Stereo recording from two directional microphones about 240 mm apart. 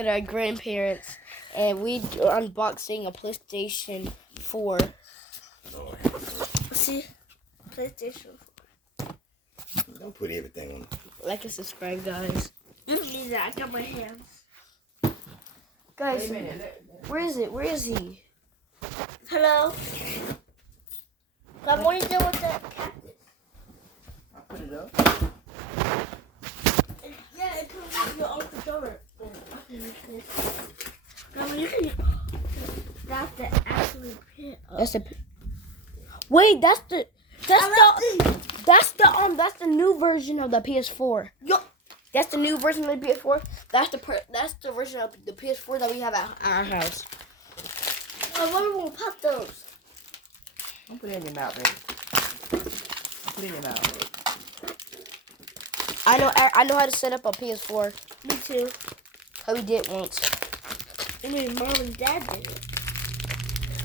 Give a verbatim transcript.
our grandparents, and we are unboxing a PlayStation four. See, PlayStation four. Don't put everything on. Like and subscribe, guys. You don't need that. I got my hands. Guys, where is it? Where is he? Hello. What are you doing with that cactus? I put it up. It, yeah, it comes with your own controller. That's the actually pit. That's the. Wait, that's the. That's the. That's the um. That's the new version of the P S four. Yo. That's the new version of the P S four. That's the per, That's the version of the P S four that we have at our house. I wonder when we'll pop those. Don't put it in your mouth, baby. Put it in your mouth. I know. I, I know how to set up a P S four. Me too. How we did once. And then mom and dad did it.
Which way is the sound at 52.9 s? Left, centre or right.
Right.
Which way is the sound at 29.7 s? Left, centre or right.
Centre.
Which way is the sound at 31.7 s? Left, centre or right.
Left.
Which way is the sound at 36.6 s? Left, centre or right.
Centre.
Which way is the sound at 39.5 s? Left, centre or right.
Centre.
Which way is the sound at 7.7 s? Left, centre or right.
Left.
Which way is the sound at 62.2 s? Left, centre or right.
Centre.